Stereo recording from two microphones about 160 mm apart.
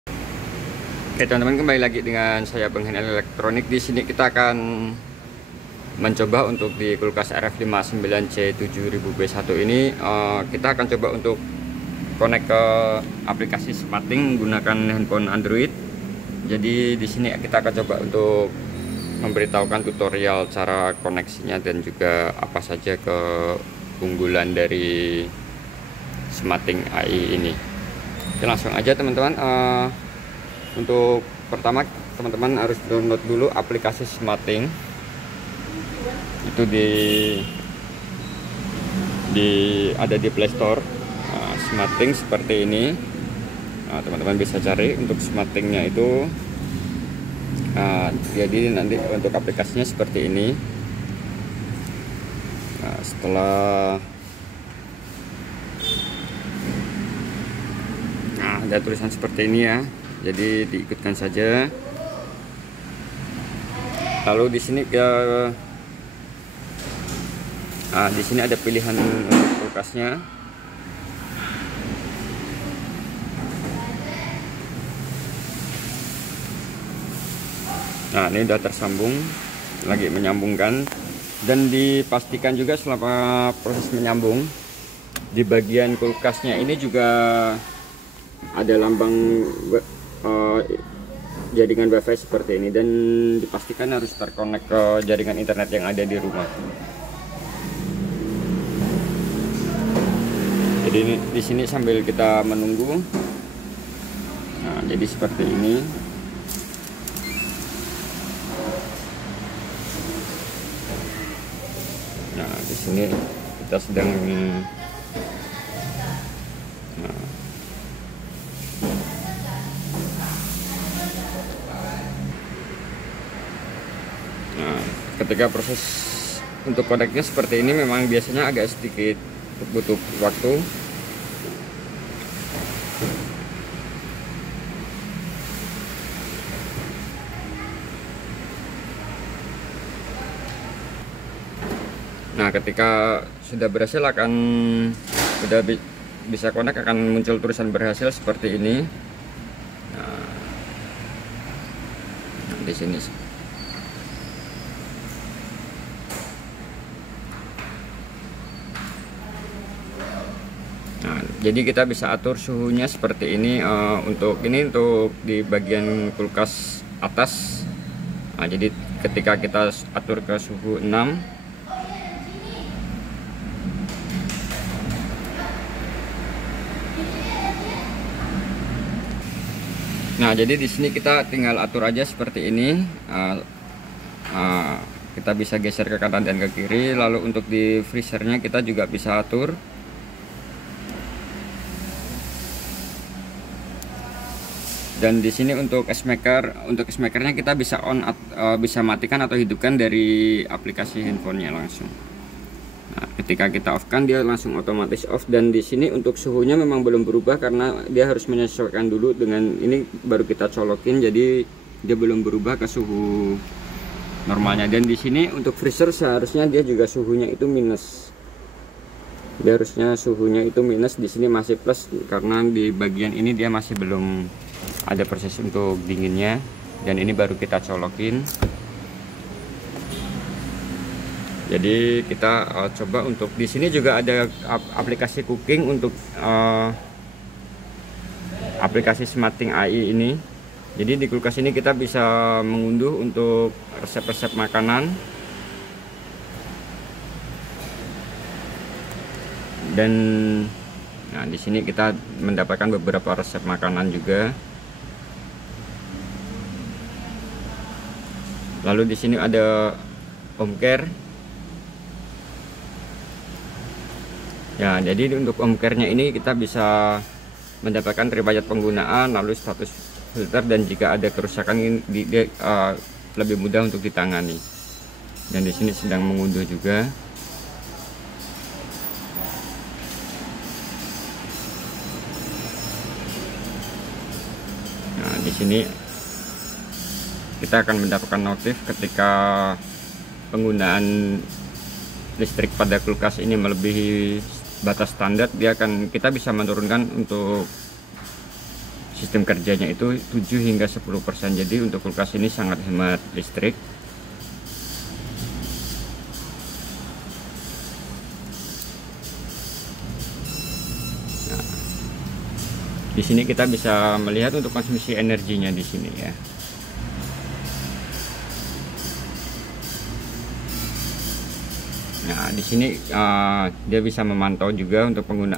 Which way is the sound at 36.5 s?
10° left (ahead or behind).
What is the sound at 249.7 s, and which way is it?
Speech, 10° right (ahead or behind).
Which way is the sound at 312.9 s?
10° right (ahead or behind).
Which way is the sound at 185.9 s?
5° right (ahead or behind).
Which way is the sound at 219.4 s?
25° left (ahead or behind).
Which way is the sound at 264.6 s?
10° right (ahead or behind).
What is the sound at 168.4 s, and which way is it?
Speech, 10° right (ahead or behind).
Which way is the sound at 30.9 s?
15° left (ahead or behind).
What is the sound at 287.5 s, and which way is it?
Speech, 5° right (ahead or behind).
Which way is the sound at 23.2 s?
5° right (ahead or behind).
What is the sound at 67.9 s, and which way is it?
Speech, 15° right (ahead or behind).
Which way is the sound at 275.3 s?
Centre (ahead or behind).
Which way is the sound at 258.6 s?
10° right (ahead or behind).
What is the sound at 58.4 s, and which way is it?
Speech, 15° right (ahead or behind).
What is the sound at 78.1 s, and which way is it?
Speech, 10° right (ahead or behind).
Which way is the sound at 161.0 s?
5° right (ahead or behind).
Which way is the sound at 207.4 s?
5° left (ahead or behind).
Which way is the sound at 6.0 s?
10° right (ahead or behind).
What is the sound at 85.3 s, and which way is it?
Speech, 15° right (ahead or behind).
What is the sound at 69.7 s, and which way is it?
Speech, 15° right (ahead or behind).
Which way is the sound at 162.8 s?
5° right (ahead or behind).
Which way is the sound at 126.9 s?
5° right (ahead or behind).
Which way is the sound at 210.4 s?
10° left (ahead or behind).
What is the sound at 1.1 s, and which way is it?
Speech, 10° right (ahead or behind).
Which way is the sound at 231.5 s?
5° right (ahead or behind).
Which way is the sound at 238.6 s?
10° right (ahead or behind).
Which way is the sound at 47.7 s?
10° right (ahead or behind).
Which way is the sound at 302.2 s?
5° right (ahead or behind).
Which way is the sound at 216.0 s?
20° left (ahead or behind).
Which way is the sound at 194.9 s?
5° right (ahead or behind).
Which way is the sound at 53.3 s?
15° right (ahead or behind).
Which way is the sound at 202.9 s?
5° right (ahead or behind).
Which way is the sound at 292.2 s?
5° right (ahead or behind).